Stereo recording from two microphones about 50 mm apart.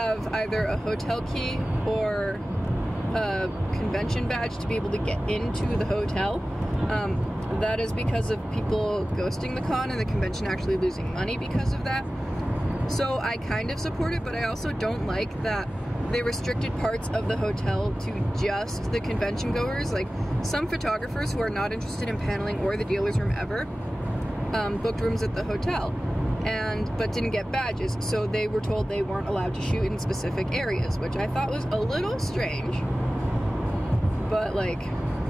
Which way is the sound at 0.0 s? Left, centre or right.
Centre.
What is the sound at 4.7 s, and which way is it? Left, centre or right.
Speech, left.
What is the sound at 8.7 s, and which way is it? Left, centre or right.
Speech, centre.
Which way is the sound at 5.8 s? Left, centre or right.
Centre.